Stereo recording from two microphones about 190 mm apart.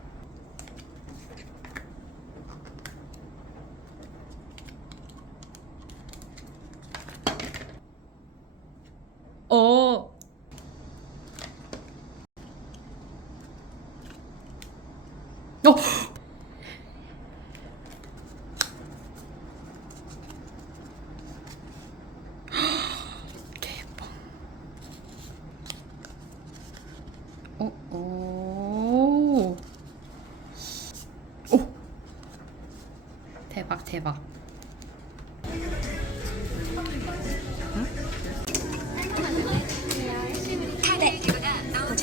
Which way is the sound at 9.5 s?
70° right (ahead or behind).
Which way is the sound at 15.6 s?
55° right (ahead or behind).